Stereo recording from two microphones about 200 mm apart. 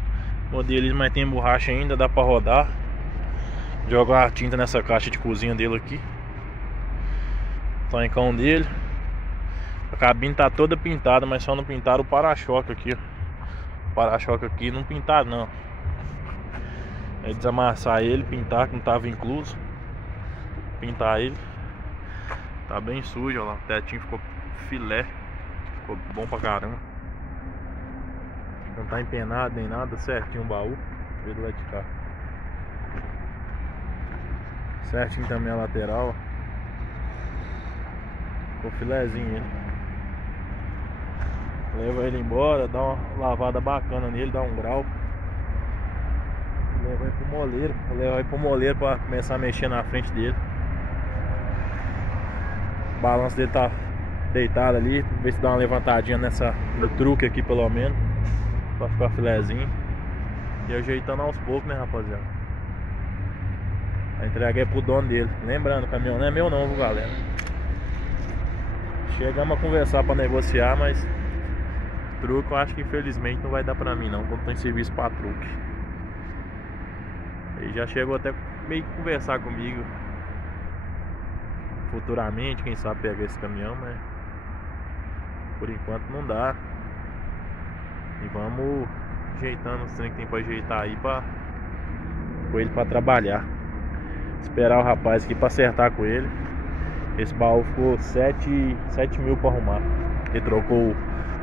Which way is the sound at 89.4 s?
10° left (ahead or behind).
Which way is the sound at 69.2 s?
25° left (ahead or behind).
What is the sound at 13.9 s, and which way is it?
Speech, centre (ahead or behind).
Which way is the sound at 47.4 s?
15° left (ahead or behind).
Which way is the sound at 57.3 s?
Centre (ahead or behind).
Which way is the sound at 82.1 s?
5° left (ahead or behind).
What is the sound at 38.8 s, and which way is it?
Speech, 10° left (ahead or behind).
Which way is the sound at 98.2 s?
15° right (ahead or behind).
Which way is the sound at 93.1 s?
10° left (ahead or behind).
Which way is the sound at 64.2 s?
10° left (ahead or behind).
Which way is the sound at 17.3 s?
5° right (ahead or behind).